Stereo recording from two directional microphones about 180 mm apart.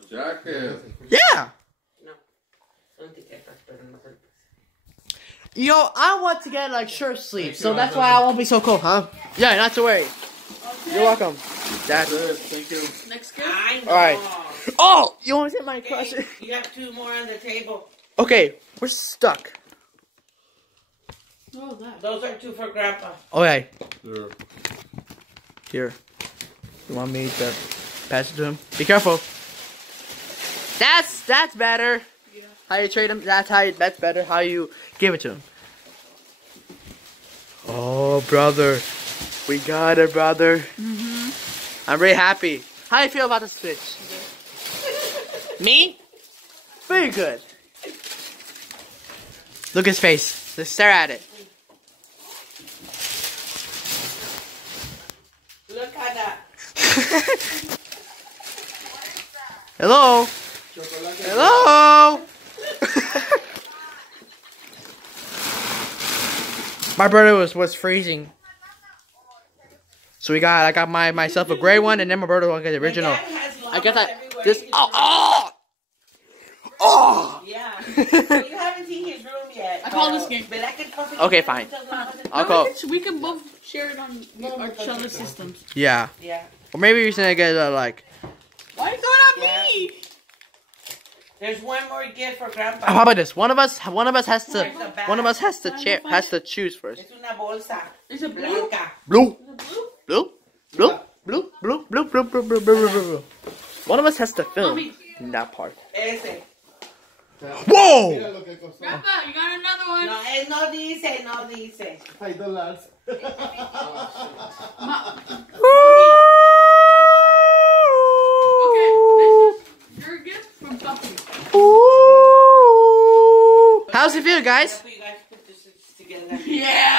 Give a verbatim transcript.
Jacket. Yeah. No. I don't think I have better than that. Yo, I want to get like shirt sleeves, so that's why I won't be so cold, huh? Yeah, not to worry. Okay. You're welcome. Dad. Thank you. Next gift. Alright. Oh, you want to hit my crush? Hey, you have two more on the table. Okay, we're stuck. Oh, that. Those are two for Grandpa. Okay. Sure. Here. You want me to pass it to him? Be careful. That's that's better. Yeah. How you trade him? That's how. You, that's better. How you give it to him? Oh, brother, we got it, brother. Mm-hmm. I'm very happy. How do you feel about the Switch? Me? Very good. Look at his face. Let's stare at it. Look at that. Hello? Hello? My brother was, was freezing. So we got I got my myself a gray one and then my brother will get the original. I guess I this oh oh Oh yeah. You haven't seen his room yet. I call this game. Okay, fine. I'll call. We can both share it on each other's systems. Yeah. Yeah. Or maybe we should get uh, like. Why are you going on me? There's one more gift for Grandpa. How about this? One of us, one of us has to, one of us has to chair, has to choose first. It's una bolsa. Is it blue? Blue. Blue. Blue. Blue. Blue. Blue. Blue. Blue. Blue. Blue. Blue. One of us has to film in that part. Whoa! Grandpa, you got another one. No, es no dice, no dice. Hay dólares. Your gift from Puppy. How's it feel, guys? Yeah.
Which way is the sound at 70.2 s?
10° left (ahead or behind).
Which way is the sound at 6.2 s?
15° right (ahead or behind).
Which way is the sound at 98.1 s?
20° left (ahead or behind).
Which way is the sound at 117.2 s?
50° left (ahead or behind).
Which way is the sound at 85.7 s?
5° left (ahead or behind).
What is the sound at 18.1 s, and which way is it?
Speech, 5° right (ahead or behind).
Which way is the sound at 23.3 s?
5° left (ahead or behind).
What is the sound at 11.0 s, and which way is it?
A woman's voice, 15° right (ahead or behind).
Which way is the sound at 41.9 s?
Centre (ahead or behind).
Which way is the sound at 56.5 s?
Centre (ahead or behind).